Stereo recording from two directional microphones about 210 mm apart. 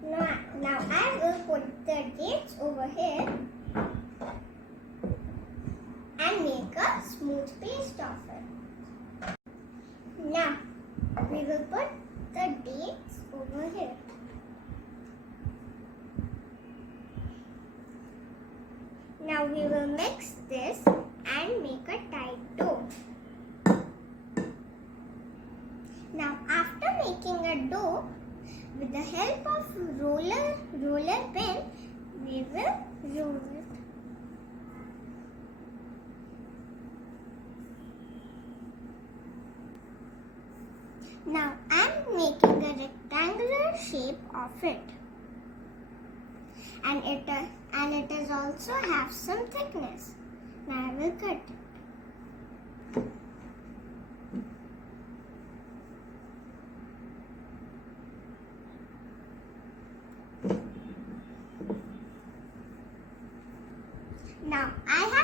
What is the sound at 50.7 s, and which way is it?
A child's voice, 15° right (ahead or behind).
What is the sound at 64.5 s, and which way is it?
Babbling, centre (ahead or behind).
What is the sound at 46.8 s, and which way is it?
A child's voice, 15° right (ahead or behind).